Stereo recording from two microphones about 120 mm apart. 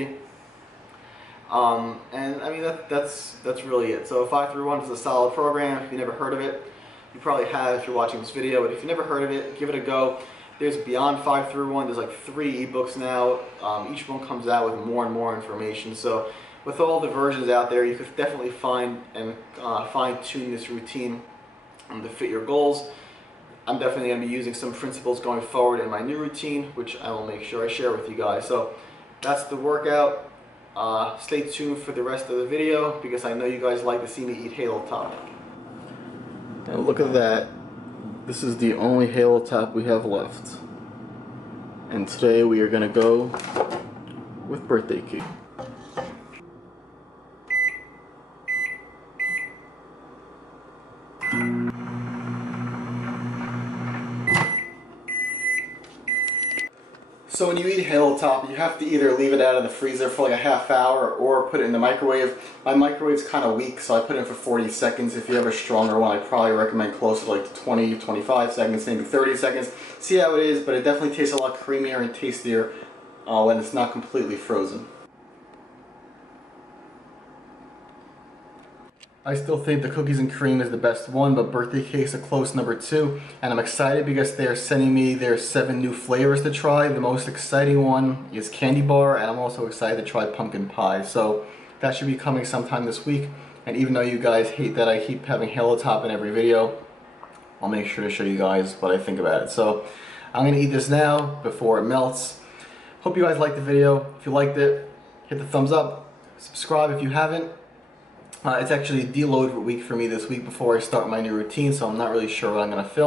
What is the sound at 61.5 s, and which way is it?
Speech, 20° right (ahead or behind).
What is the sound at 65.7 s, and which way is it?
Speech, 5° right (ahead or behind).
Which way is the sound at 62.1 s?
5° right (ahead or behind).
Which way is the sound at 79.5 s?
5° right (ahead or behind).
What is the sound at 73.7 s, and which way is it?
Speech, 10° right (ahead or behind).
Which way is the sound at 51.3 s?
5° right (ahead or behind).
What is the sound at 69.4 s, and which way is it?
Speech, 5° right (ahead or behind).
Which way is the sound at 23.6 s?
5° right (ahead or behind).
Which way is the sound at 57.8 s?
5° right (ahead or behind).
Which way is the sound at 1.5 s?
5° right (ahead or behind).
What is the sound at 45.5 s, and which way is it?
Rub, 5° right (ahead or behind).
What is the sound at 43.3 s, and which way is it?
Speech, 30° left (ahead or behind).